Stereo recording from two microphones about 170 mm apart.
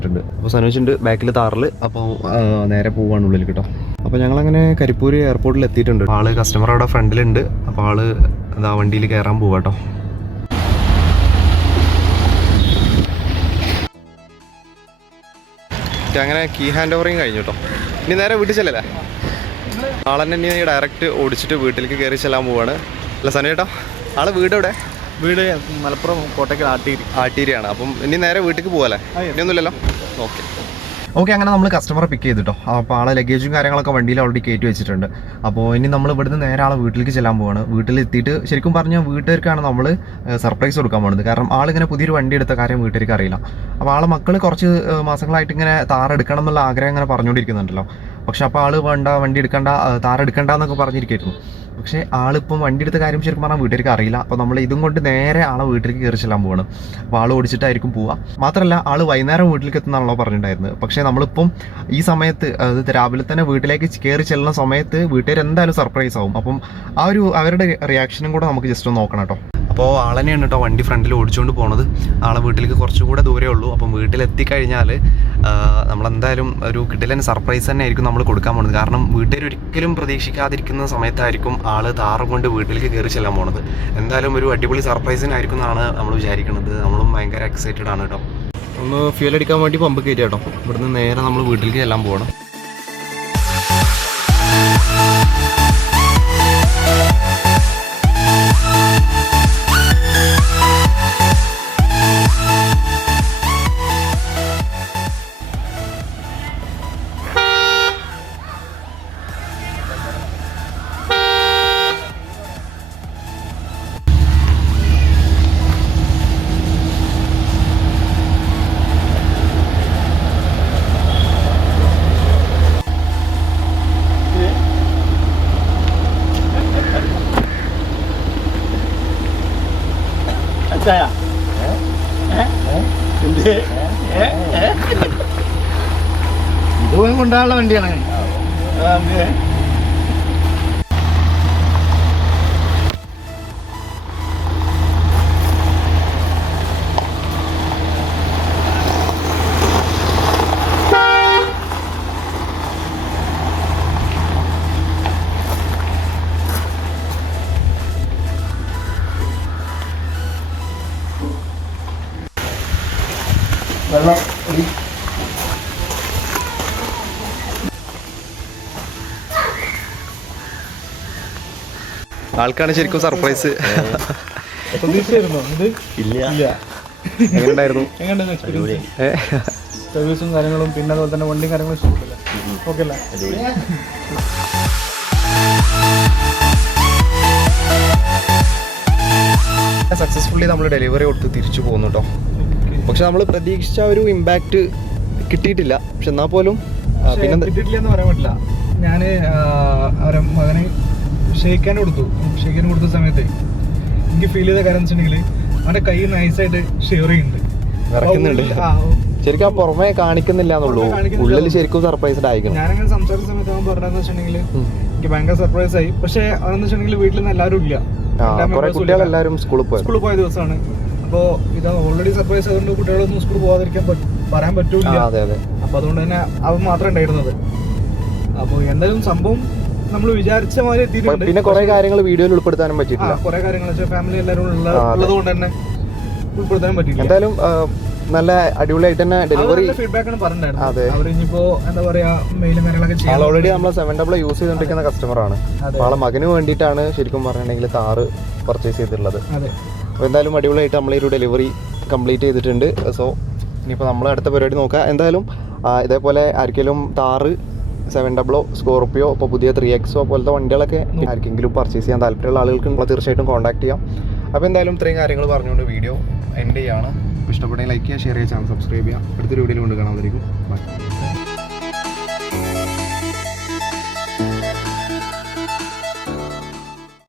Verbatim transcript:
അപ്പോൾ സനോജുണ്ട് ബാക്കിൽ താറിൽ. അപ്പോൾ നേരെ പോവാണ് ഉള്ളിൽ കേട്ടോ. അപ്പോൾ ഞങ്ങളങ്ങനെ കരിപ്പൂർ എയർപോർട്ടിൽ എത്തിയിട്ടുണ്ട്. ആള് കസ്റ്റമർ അവിടെ ഫ്രണ്ടിലുണ്ട്. അപ്പോൾ ആള് അതാ വണ്ടിയിൽ കയറാൻ പോവാ കേട്ടോ. അങ്ങനെ കീ ഹാൻഡ് ഓവറിങ് കഴിഞ്ഞു കേട്ടോ. ഇനി നേരെ വീട്ടിൽ ചെല്ലല്ലേ? നാളെ തന്നെ ഇനി ഡയറക്റ്റ് ഓടിച്ചിട്ട് വീട്ടിലേക്ക് കയറി ചെല്ലാൻ പോവാണ്. അല്ല സനു ചേട്ടാ, ആളെ വീട് എവിടെ? വീട് മലപ്പുറം കോട്ടയ്ക്കൽ ആട്ടീരി ആട്ടീരിയാണ്. അപ്പം ഇനി നേരെ വീട്ടിലേക്ക് പോകാല്ലേ? ഇനിയൊന്നുമില്ലല്ലോ. ഓക്കെ ഓക്കെ അങ്ങനെ നമ്മൾ കസ്റ്റമറെ പിക്ക് ചെയ്തിട്ടോ. അപ്പോൾ ആളെ ലഗേജും കാര്യങ്ങളൊക്കെ വണ്ടിയിൽ ഓൾറെഡി കയറ്റി വെച്ചിട്ടുണ്ട്. അപ്പോൾ ഇനി നമ്മൾ ഇവിടുന്ന് നേരെ ആളെ വീട്ടിലേക്ക് ചെല്ലാൻ പോവാണ്. വീട്ടിലെത്തിയിട്ട് ശരിക്കും പറഞ്ഞാൽ വീട്ടുകാർക്കാണ് നമ്മൾ സർപ്രൈസ് കൊടുക്കാൻ പോകുന്നത്. കാരണം ആളിങ്ങനെ പുതിയൊരു വണ്ടി എടുത്ത കാര്യം വീട്ടുകാർക്ക് അറിയില്ല. അപ്പോൾ ആളെ മക്കൾ കുറച്ച് മാസങ്ങളായിട്ട് ഇങ്ങനെ താറെടുക്കണം എന്നുള്ള ആഗ്രഹം ഇങ്ങനെ പറഞ്ഞുകൊണ്ടിരിക്കുന്നുണ്ടല്ലോ. പക്ഷെ അപ്പോൾ ആൾ വേണ്ട, വണ്ടി എടുക്കണ്ട, താറെടുക്കണ്ട എന്നൊക്കെ പറഞ്ഞിരിക്കുന്നു. പക്ഷേ ആളിപ്പം വണ്ടി എടുത്ത കാര്യം ശരിക്കും പറഞ്ഞാൽ വീട്ടുകാർക്ക് അറിയില്ല. അപ്പോൾ നമ്മൾ ഇതും കൊണ്ട് നേരെ ആളെ വീട്ടിലേക്ക് കയറി ചെല്ലാൻ പോവാണ്. അപ്പോൾ ആൾ ഓടിച്ചിട്ടായിരിക്കും പോവുക. മാത്രമല്ല ആൾ വൈകുന്നേരം വീട്ടിലേക്ക് എത്തുന്നാണല്ലോ പറഞ്ഞിട്ടുണ്ടായിരുന്നത്. പക്ഷേ നമ്മളിപ്പം ഈ സമയത്ത്, അതായത് രാവിലെ തന്നെ വീട്ടിലേക്ക് കയറി ചെല്ലുന്ന സമയത്ത് വീട്ടുകാർ എന്തായാലും സർപ്രൈസ് ആവും. അപ്പം ആ ഒരു അവരുടെ റിയാക്ഷനും കൂടെ നമുക്ക് ജസ്റ്റ് ഒന്ന് നോക്കണം കേട്ടോ. അപ്പോൾ ആളെന്നെയാണ് കേട്ടോ വണ്ടി ഫ്രണ്ടിൽ ഓടിച്ചുകൊണ്ട് പോകുന്നത്. ആളെ വീട്ടിലേക്ക് കുറച്ചും കൂടെ ദൂരമേ ഉള്ളൂ. അപ്പം വീട്ടിലെത്തിക്കഴിഞ്ഞാൽ നമ്മളെന്തായാലും ഒരു കിടിലൻ സർപ്രൈസ് തന്നെ ആയിരിക്കും നമ്മൾ കൊടുക്കാൻ പോകുന്നത്. കാരണം വീട്ടുകാർ ഒരിക്കലും പ്രതീക്ഷിക്കാതിരിക്കുന്ന സമയത്തായിരിക്കും ആൾ താറും കൊണ്ട് വീട്ടിലേക്ക് കയറി ചെല്ലാൻ പോകുന്നത്. എന്തായാലും ഒരു അടിപൊളി സർപ്രൈസിനായിരിക്കും എന്നാണ് നമ്മൾ വിചാരിക്കുന്നത്. നമ്മളും ഭയങ്കര എക്സൈറ്റഡ് ആണ് കേട്ടോ. ഒന്ന് ഫ്യൂൽ അടിക്കാൻ വേണ്ടി പമ്പ് കയറ്റി കേട്ടോ. ഇവിടുന്ന് നേരെ നമ്മൾ വീട്ടിലേക്ക് ചെല്ലാൻ പോകണം. saya eh eh eh eh eh itu yang കൊണ്ടാള വണ്ടിയാണ്. വെള്ളം ആൾക്കാണ് ശരിക്കും സർപ്രൈസ്. എങ്ങനെയുണ്ടായിരുന്നു സർവീസും കാര്യങ്ങളും? പിന്നെ അതുപോലെ തന്നെ വണ്ടിയും കാര്യങ്ങളും ഇഷ്ടപ്പെട്ടില്ല? ഓക്കെ അല്ലേ? സക്സസ്ഫുള്ളി നമ്മൾ ഡെലിവറി കൊടുത്ത് തിരിച്ചു പോകുന്നു കേട്ടോ. പക്ഷെ നമ്മൾ പ്രതീക്ഷിച്ച ഒരു ഇമ്പാക്റ്റ് കിട്ടിയിട്ടില്ല. പക്ഷെ എന്നാൽ പോലും പിന്നെ കിട്ടിയിട്ടില്ല എന്ന് പറയാൻ പറ്റില്ല. ഞാൻ അവരെ മകനെ ഷെയ്ക്കാൻ കൊടുത്തു. ഷെയ്ക്കാൻ കൊടുത്ത സമയത്ത് എനിക്ക് ഫീൽ ചെയ്ത കാര്യം വെച്ചിട്ടുണ്ടെങ്കിൽ അവൻ്റെ കൈ നൈസായിട്ട് ഷെയർ ചെയ്യുന്നുണ്ട്, വിറയ്ക്കുന്നുണ്ട്. ശരിക്കും ആ പുറമെ കാണിക്കുന്നില്ല എന്നുള്ളൂ, ഉള്ളിൽ ശരിക്കും സർപ്രൈസ്ഡ് ആയിരിക്കും. ഞാനങ്ങനെ സംസാരിച്ച സമയത്ത് അവൻ പറഞ്ഞതെന്ന് വെച്ചിട്ടുണ്ടെങ്കിൽ എനിക്ക് ഭയങ്കര സർപ്രൈസ് ആയി. പക്ഷെ അതെന്ന് വെച്ചിട്ടുണ്ടെങ്കിൽ വീട്ടിൽ നിന്ന് എല്ലാവരും ഇല്ല, കുട്ടികളെല്ലാവരും സ്കൂളിൽ പോയി സ്കൂളിൽ പോയ ദിവസമാണ്. അപ്പോൾ ഇത് ഓൾറെഡി സർപ്രൈസ് ആയതുകൊണ്ട് കുട്ടികളൊന്നും സ്കൂളിൽ പോകാതിരിക്കാൻ പറയാൻ പറ്റൂല. അപ്പൊ അതുകൊണ്ട് തന്നെ അവൻ മാത്രമേ ഉണ്ടായിരുന്നത്. അപ്പോൾ എന്തായാലും സംഭവം നമ്മൾ വിചാരിച്ച മാതിരി എത്തിയിട്ടുണ്ട്. പിന്നെ കുറെ കാര്യങ്ങൾ വീഡിയോയിൽ ഉൾപ്പെടുത്താനും പറ്റിയിട്ടില്ല. കുറെ കാര്യങ്ങൾ ഫാമിലി എല്ലാവരും ഉള്ളത് കൊണ്ട് തന്നെ ഉൾപ്പെടുത്താൻ പറ്റില്ല. എന്തായാലും നല്ല അടിപൊളിയായിട്ട് തന്നെ ഡെലിവറി ഫീഡ്ബാക്ക് ആണ് പറഞ്ഞിട്ടുണ്ടായിരുന്നത്. അവർ ഇനിയിപ്പോ എന്താ പറയാ മെയിലും കാര്യങ്ങളൊക്കെ ചെയ്യാൻ ഓൾറെഡി നമ്മൾ സെവൻ ഡബിൾ യൂസ് ചെയ്തോണ്ടിരിക്കുന്ന കസ്റ്റമറാണ്. ആളെ മകന് വേണ്ടിയിട്ടാണ് ശരിക്കും പറഞ്ഞിട്ടുണ്ടെങ്കിൽ താറ് പർച്ചേസ് ചെയ്തിട്ടുള്ളത്. അപ്പോൾ എന്തായാലും അടിപൊളിയായിട്ട് നമ്മൾ ഈ ഒരു ഡെലിവറി കംപ്ലീറ്റ് ചെയ്തിട്ടുണ്ട്. സോ ഇനിയിപ്പോൾ നമ്മൾ അടുത്ത പരിപാടി നോക്കാം. എന്തായാലും ഇതേപോലെ ആർക്കെങ്കിലും താറ്, സെവൻ ഡബിളോ, സ്കോർപ്പിയോ, ഇപ്പോൾ പുതിയ ത്രീ എക്സോ പോലത്തെ വണ്ടികളൊക്കെ ആർക്കെങ്കിലും പർച്ചേസ് ചെയ്യാൻ താല്പര്യമുള്ള ആളുകൾക്ക് നമ്മൾ തീർച്ചയായിട്ടും കോൺടാക്ട് ചെയ്യാം. അപ്പോൾ എന്തായാലും ഇത്രയും കാര്യങ്ങൾ പറഞ്ഞുകൊണ്ട് വീഡിയോ എൻഡ് ചെയ്യാണ്. ഇഷ്ടപ്പെട്ടെങ്കിൽ ലൈക്ക് ചെയ്യുക, ഷെയർ ചെയ്യുക, ചാനൽ സബ്സ്ക്രൈബ് ചെയ്യുക. അടുത്തൊരു വീഡിയോയിൽ കൊണ്ട് കാണാമായിരിക്കും. ബൈ.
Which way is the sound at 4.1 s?
25° right (ahead or behind).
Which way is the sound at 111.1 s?
5° right (ahead or behind).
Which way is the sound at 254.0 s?
25° right (ahead or behind).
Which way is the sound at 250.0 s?
25° right (ahead or behind).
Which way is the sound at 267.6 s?
25° right (ahead or behind).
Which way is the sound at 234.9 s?
15° right (ahead or behind).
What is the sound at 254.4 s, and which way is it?
Speech, 45° right (ahead or behind).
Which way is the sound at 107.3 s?
Centre (ahead or behind).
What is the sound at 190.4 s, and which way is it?
Speech, 60° right (ahead or behind).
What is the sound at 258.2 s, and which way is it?
Speech, 20° right (ahead or behind).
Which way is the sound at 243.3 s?
40° right (ahead or behind).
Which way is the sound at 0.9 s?
5° left (ahead or behind).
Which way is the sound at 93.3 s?
Centre (ahead or behind).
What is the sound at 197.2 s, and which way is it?
Speech, 35° right (ahead or behind).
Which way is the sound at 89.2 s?
15° right (ahead or behind).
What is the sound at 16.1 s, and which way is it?
Speech, 5° right (ahead or behind).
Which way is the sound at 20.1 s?
10° right (ahead or behind).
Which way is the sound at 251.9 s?
30° right (ahead or behind).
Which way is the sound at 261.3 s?
15° right (ahead or behind).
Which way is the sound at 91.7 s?
10° right (ahead or behind).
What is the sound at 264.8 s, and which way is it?
Speech, 85° right.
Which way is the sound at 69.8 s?
5° right (ahead or behind).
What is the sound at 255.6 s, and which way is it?
Speech, 25° right (ahead or behind).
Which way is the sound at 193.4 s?
40° right (ahead or behind).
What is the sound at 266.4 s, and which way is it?
Speech, 55° right (ahead or behind).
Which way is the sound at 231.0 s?
15° right (ahead or behind).